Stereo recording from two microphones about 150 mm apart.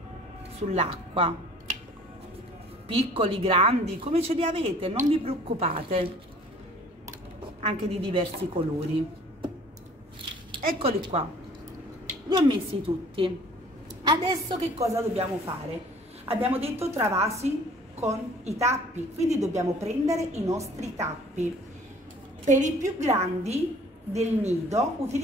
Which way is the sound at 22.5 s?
55° right (ahead or behind).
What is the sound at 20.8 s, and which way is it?
A woman's voice, 50° right (ahead or behind).